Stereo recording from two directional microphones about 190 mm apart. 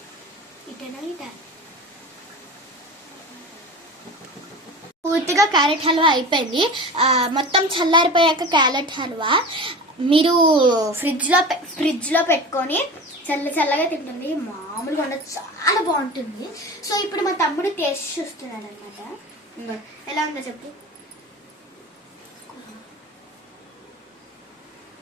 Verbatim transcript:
పూర్తిగా క్యారెట్ హల్వా అయిపోయింది. మొత్తం చల్లారిపోయాక క్యారెట్ హల్వా మీరు ఫ్రిడ్జ్లో ఫ్రిడ్జ్లో పెట్టుకొని చల్ల చల్లగా తింటుంది, మామూలుగా ఉండదు, చాలా బాగుంటుంది. సో ఇప్పుడు మా తమ్ముడు టేస్ట్ చూస్తున్నాడు అనమాట. ఎలా ఉందో చెప్పు.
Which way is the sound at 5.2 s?
15° right (ahead or behind).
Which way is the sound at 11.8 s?
5° left (ahead or behind).